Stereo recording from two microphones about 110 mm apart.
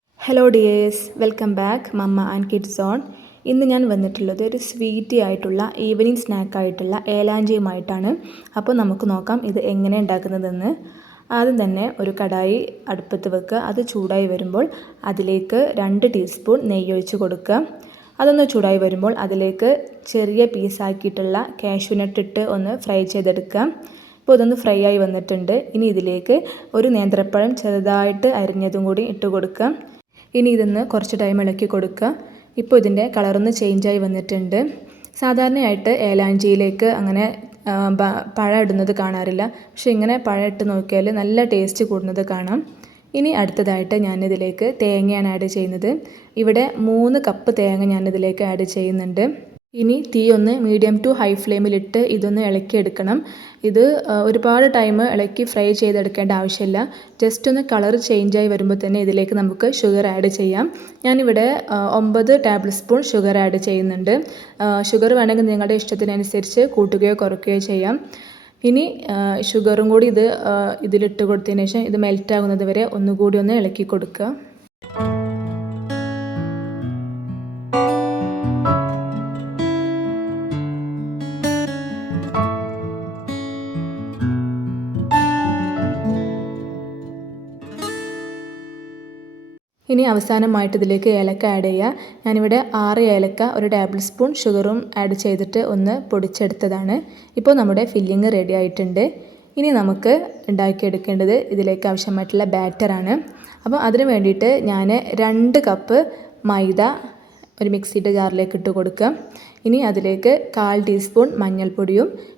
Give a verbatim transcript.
Hello dears, welcome back mama and kids zone. ഇന്ന് ഞാൻ വന്നിട്ടുള്ളത് ഒരു സ്വീറ്റി ആയിട്ടുള്ള ഈവനിങ് സ്നാക്കായിട്ടുള്ള ഏലാഞ്ചിയുമായിട്ടാണ്. അപ്പോൾ നമുക്ക് നോക്കാം ഇത് എങ്ങനെ ഉണ്ടാക്കുന്നതെന്ന്. ആദ്യം തന്നെ ഒരു കടായി അടുപ്പത്ത് വെക്കുക. അത് ചൂടായി വരുമ്പോൾ അതിലേക്ക് രണ്ട് ടീസ്പൂൺ നെയ്യ് ഒഴിച്ച് കൊടുക്കുക. അതൊന്ന് ചൂടായി വരുമ്പോൾ അതിലേക്ക് ചെറിയ പീസാക്കിയിട്ടുള്ള കാഷ്യൂനട്ട് ഇട്ട് ഒന്ന് ഫ്രൈ ചെയ്തെടുക്കുക. ഇപ്പോൾ ഇതൊന്ന് ഫ്രൈ ആയി വന്നിട്ടുണ്ട്. ഇനി ഇതിലേക്ക് ഒരു നേന്ത്രപ്പഴം ചെറുതായിട്ട് അരിഞ്ഞതും കൂടി ഇട്ട് കൊടുക്കുക. ഇനി ഇതൊന്ന് കുറച്ച് ടൈം ഇളക്കി കൊടുക്കുക. ഇപ്പോൾ ഇതിൻ്റെ കളറൊന്ന് ചേഞ്ചായി വന്നിട്ടുണ്ട്. സാധാരണയായിട്ട് ഏലാഞ്ചിയിലേക്ക് അങ്ങനെ പഴം ഇടുന്നത് കാണാറില്ല, പക്ഷേ ഇങ്ങനെ പഴം ഇട്ട് നോക്കിയാൽ നല്ല ടേസ്റ്റ് കൂടുന്നത് കാണാം. ഇനി അടുത്തതായിട്ട് ഞാനിതിലേക്ക് തേങ്ങയാണ് ആഡ് ചെയ്യുന്നത്. ഇവിടെ മൂന്ന് കപ്പ് തേങ്ങ ഞാനിതിലേക്ക് ആഡ് ചെയ്യുന്നുണ്ട്. ഇനി തീ ഒന്ന് മീഡിയം ടു ഹൈ ഫ്ലെയിമിലിട്ട് ഇതൊന്ന് ഇളക്കിയെടുക്കണം. ഇത് ഒരുപാട് ടൈം ഇളക്കി ഫ്രൈ ചെയ്തെടുക്കേണ്ട ആവശ്യമില്ല. ജസ്റ്റ് ഒന്ന് കളർ ചേഞ്ചായി വരുമ്പോൾ തന്നെ ഇതിലേക്ക് നമുക്ക് ഷുഗർ ആഡ് ചെയ്യാം. ഞാനിവിടെ ഒമ്പത് ടേബിൾ സ്പൂൺ ഷുഗർ ആഡ് ചെയ്യുന്നുണ്ട്. ഷുഗർ വേണമെങ്കിൽ നിങ്ങളുടെ ഇഷ്ടത്തിനനുസരിച്ച് കൂട്ടുകയോ കുറയ്ക്കുകയോ ചെയ്യാം. ഇനി ഷുഗറും കൂടി ഇത് ഇതിലിട്ട് കൊടുത്തതിന് ശേഷം ഇത് മെൽറ്റ് ആകുന്നത് വരെ ഒന്നുകൂടി ഒന്ന് ഇളക്കി കൊടുക്കുക. ഇനി അവസാനമായിട്ട് ഇതിലേക്ക് ഏലക്ക ആഡ് ചെയ്യുക. ഞാനിവിടെ ആറ് ഏലക്ക ഒരു ടേബിൾ സ്പൂൺ ഷുഗറും ആഡ് ചെയ്തിട്ട് ഒന്ന് പൊടിച്ചെടുത്തതാണ്. ഇപ്പോൾ നമ്മുടെ ഫില്ലിങ് റെഡി ആയിട്ടുണ്ട്. ഇനി നമുക്ക് ഉണ്ടാക്കിയെടുക്കേണ്ടത് ഇതിലേക്ക് ആവശ്യമായിട്ടുള്ള ബാറ്ററാണ്. അപ്പോൾ അതിന് വേണ്ടിയിട്ട് ഞാൻ രണ്ട് കപ്പ് മൈദ ഒരു മിക്സിയുടെ ജാറിലേക്ക് ഇട്ട് കൊടുക്കുക. ഇനി അതിലേക്ക് കാൽ ടീസ്പൂൺ മഞ്ഞൾപ്പൊടിയും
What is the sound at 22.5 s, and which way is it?
A woman's voice, 25° right (ahead or behind).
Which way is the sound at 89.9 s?
40° right (ahead or behind).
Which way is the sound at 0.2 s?
30° right (ahead or behind).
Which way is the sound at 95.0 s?
35° right (ahead or behind).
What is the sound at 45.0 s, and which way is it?
A woman's voice, 35° right (ahead or behind).